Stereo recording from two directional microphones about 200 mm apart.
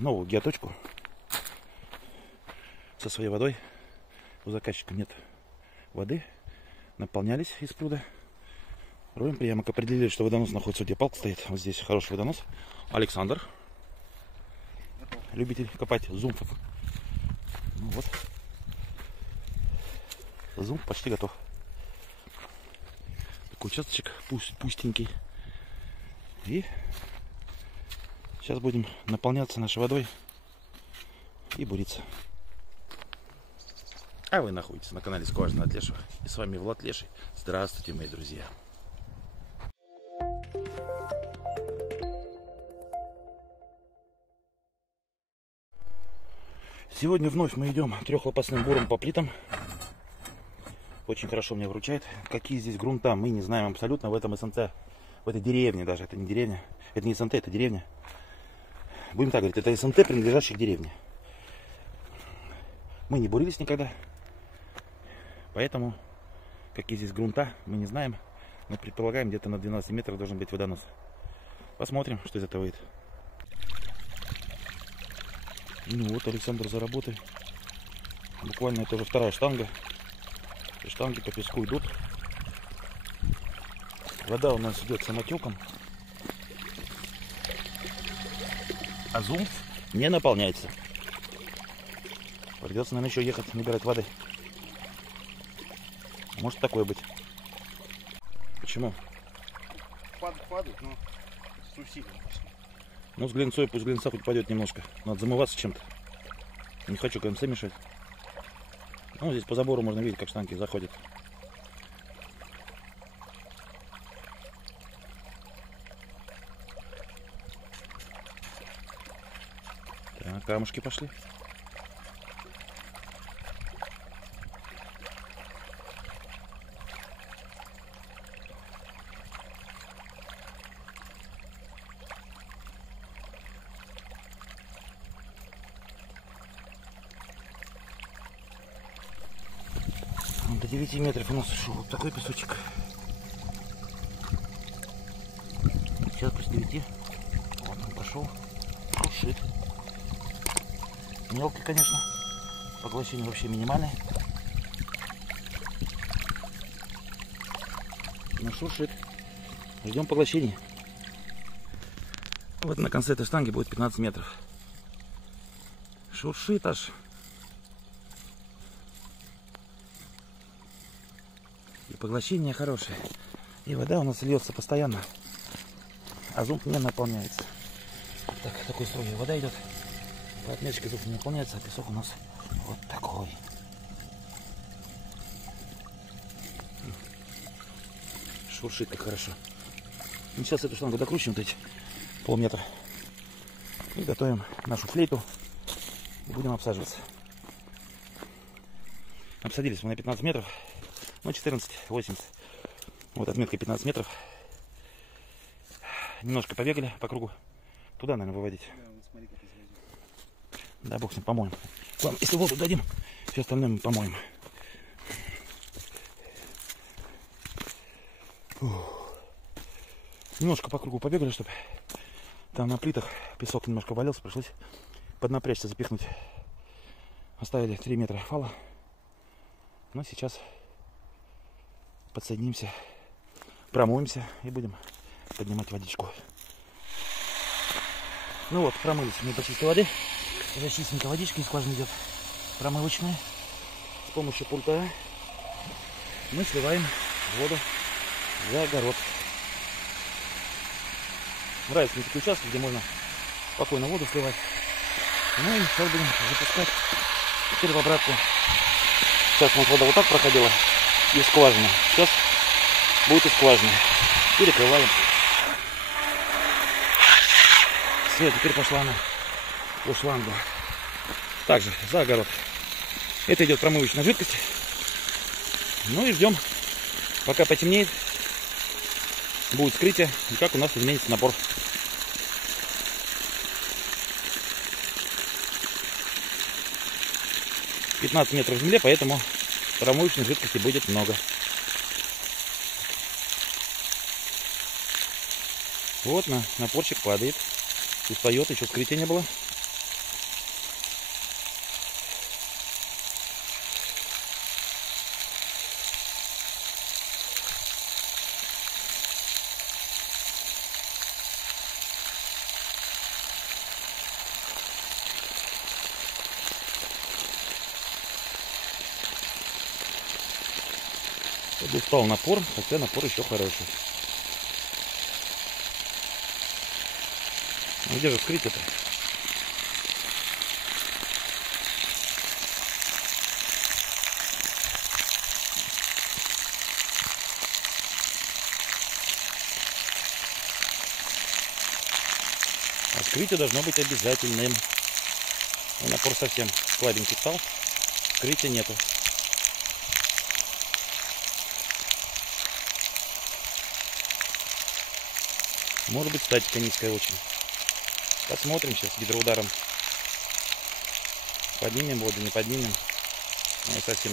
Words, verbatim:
новую геоточку со своей водой. У заказчика нет воды. Наполнялись из пруда. Роем приямок. Определили, что водонос находится, где палка стоит. Вот здесь хороший водонос. Александр. Любитель копать зумфов. Ну вот. Зумф почти готов. Такой участочек пусть, пустенький. И сейчас будем наполняться нашей водой и буриться. А вы находитесь на канале Скважина от Лешего. И с вами Влад Леший. Здравствуйте, мои друзья. Сегодня вновь мы идем трехлопастным буром по плитам. Очень хорошо меня выручает. Какие здесь грунта, мы не знаем абсолютно. В этом СНЦ, в этой деревне даже, это не деревня. Это не СНТ, это деревня. Будем так говорить, это СНТ, принадлежащий к деревне. Мы не бурились никогда. Поэтому, какие здесь грунта, мы не знаем. Но предполагаем, где-то на двенадцать метров должен быть водонос. Посмотрим, что из этого выйдет. Ну вот, Александр за работой. Буквально это уже вторая штанга. И штанги по песку идут. Вода у нас идет самотеком. А зумф не наполняется. Придется, наверное, еще ехать набирать воды. Может такое быть. Почему? Падает, падает, но с усилием. Ну, с глинцой, пусть глинца хоть пойдет немножко. Надо замываться чем-то. Не хочу КМС мешать. Ну, здесь по забору можно видеть, как штанги заходят. Так, камушки пошли. До девяти метров у нас ушел вот такой песочек. Сейчас после девяти. Вот он пошел. Шуршит. Мелкий, конечно. Поглощение вообще минимальное. Но шуршит. Ждем поглощения. Вот на конце этой штанги будет пятнадцать метров. Шуршит аж. И поглощение хорошее. И вода у нас льется постоянно. А зумф не наполняется. Так, такой строгий вода идет. По отметочке зумф не наполняется, а песок у нас вот такой. Шуршит так хорошо. Ну, сейчас эту штангу докручиваем, вот эти полметра. И готовим нашу флейту. И будем обсаживаться. Обсадились мы на пятнадцать метров. Ну, четырнадцать восемьдесят. Вот отметка пятнадцать метров. Немножко побегали по кругу. Туда, наверное, выводить. Да, бог с ним, помоем. Главное, если воду дадим, все остальное мы помоем. Фух. Немножко по кругу побегали, чтобы там на плитах песок немножко валился. Пришлось поднапрячься, запихнуть. Оставили три метра фала. Но сейчас подсоединимся, промоемся и будем поднимать водичку. Ну вот, промылись мы по чистой воде. Уже чистенькая водичка из скважины идет, промывочная. С помощью пульта мы сливаем воду за огород. Нравятся мне такие участки, где можно спокойно воду сливать. Ну и сейчас будем запускать теперь в обратку. Сейчас у нас вода вот так проходила из скважины. Сейчас будет из скважины. Перекрываем. Все, теперь пошла она по шлангу. Также за огород. Это идет промывочная жидкость. Ну и ждем, пока потемнеет. Будет вскрытие и как у нас изменится напор. пятнадцать метров в земле, поэтому промывочной жидкости будет много. Вот на напорчик падает. Устает, еще вскрытия не было. Устал напор, хотя напор еще хороший. Ну где же вскрыть это? Вскрытие должно быть обязательным. И напор совсем слабенький стал. Вскрытия нету. Может быть, статика низкая очень. Посмотрим сейчас гидроударом. Поднимем воду, не поднимем. Ну, совсем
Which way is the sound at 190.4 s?
10° left (ahead or behind).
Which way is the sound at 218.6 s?
20° left (ahead or behind).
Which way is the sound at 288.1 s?
10° left (ahead or behind).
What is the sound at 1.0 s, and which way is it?
Walk, 5° right (ahead or behind).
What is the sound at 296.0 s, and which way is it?
Speech, 15° left (ahead or behind).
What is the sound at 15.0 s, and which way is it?
Speech, centre (ahead or behind).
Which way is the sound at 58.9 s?
10° left (ahead or behind).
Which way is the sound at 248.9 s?
40° left (ahead or behind).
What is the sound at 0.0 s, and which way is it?
Speech, 5° left (ahead or behind).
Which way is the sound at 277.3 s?
15° left (ahead or behind).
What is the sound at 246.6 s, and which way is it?
Speech, 20° left (ahead or behind).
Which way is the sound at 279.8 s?
10° left (ahead or behind).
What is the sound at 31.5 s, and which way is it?
Speech, centre (ahead or behind).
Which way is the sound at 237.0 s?
20° right (ahead or behind).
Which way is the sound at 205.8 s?
10° left (ahead or behind).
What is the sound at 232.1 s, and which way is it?
Speech, centre (ahead or behind).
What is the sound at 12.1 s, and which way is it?
Speech, centre (ahead or behind).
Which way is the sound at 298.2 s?
10° left (ahead or behind).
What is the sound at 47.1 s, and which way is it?
Speech, 5° left (ahead or behind).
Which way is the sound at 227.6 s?
5° left (ahead or behind).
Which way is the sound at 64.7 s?
10° left (ahead or behind).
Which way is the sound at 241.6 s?
50° left (ahead or behind).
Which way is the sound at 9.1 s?
5° left (ahead or behind).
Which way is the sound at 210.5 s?
5° left (ahead or behind).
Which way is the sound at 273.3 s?
10° left (ahead or behind).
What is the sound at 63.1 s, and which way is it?
Speech, 15° left (ahead or behind).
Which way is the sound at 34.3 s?
10° left (ahead or behind).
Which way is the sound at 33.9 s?
30° left (ahead or behind).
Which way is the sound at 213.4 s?
10° left (ahead or behind).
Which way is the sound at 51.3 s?
10° left (ahead or behind).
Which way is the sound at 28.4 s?
Centre (ahead or behind).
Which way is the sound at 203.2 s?
5° left (ahead or behind).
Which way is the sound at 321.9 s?
10° left (ahead or behind).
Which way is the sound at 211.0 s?
Centre (ahead or behind).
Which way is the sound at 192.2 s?
20° left (ahead or behind).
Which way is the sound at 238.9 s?
35° left (ahead or behind).